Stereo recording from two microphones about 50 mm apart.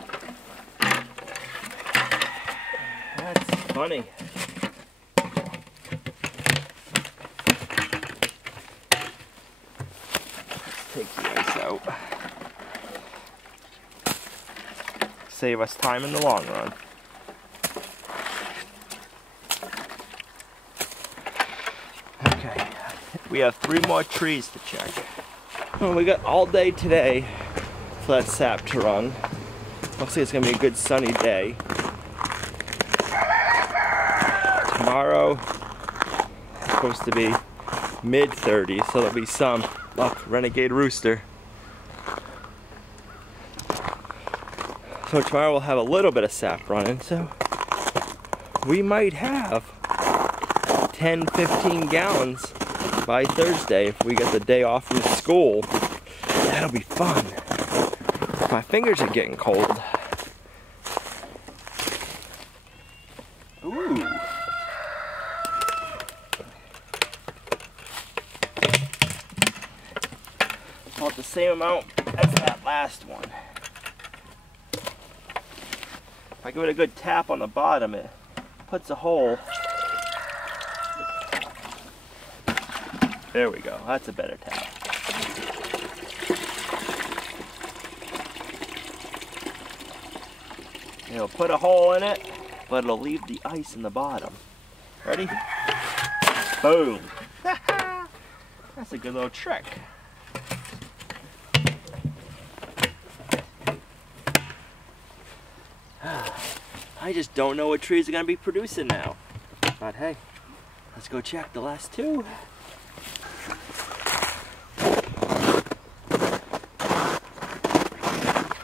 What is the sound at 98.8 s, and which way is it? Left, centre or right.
Speech, centre.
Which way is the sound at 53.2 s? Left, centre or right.
Right.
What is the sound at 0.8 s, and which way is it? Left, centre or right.
Sewing machine, centre.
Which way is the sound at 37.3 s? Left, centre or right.
Right.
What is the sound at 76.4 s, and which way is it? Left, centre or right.
A man's voice, centre.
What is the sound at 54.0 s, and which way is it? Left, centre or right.
Speech, right.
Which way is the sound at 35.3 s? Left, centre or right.
Right.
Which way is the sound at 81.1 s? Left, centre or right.
Centre.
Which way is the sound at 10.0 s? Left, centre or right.
Left.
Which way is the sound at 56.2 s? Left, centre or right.
Right.